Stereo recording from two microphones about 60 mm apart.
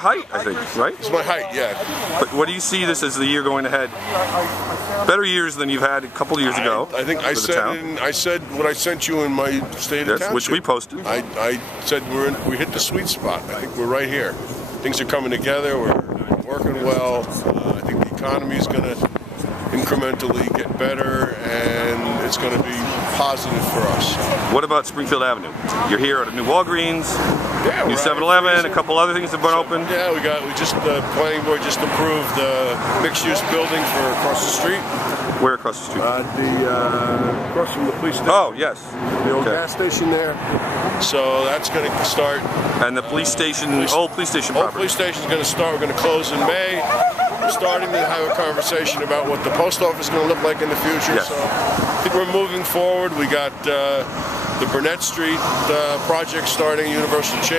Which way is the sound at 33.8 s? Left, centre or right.
Right.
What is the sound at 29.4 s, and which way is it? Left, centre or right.
Speech, centre.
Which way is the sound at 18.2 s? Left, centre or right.
Centre.